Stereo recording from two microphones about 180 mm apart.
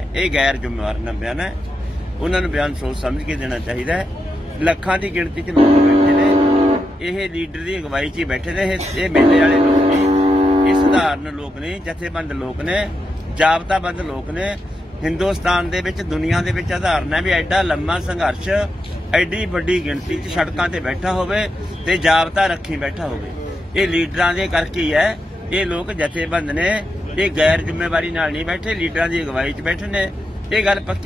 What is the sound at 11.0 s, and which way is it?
Speech, centre (ahead or behind).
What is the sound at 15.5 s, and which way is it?
Speech, centre (ahead or behind).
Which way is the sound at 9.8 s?
40° right (ahead or behind).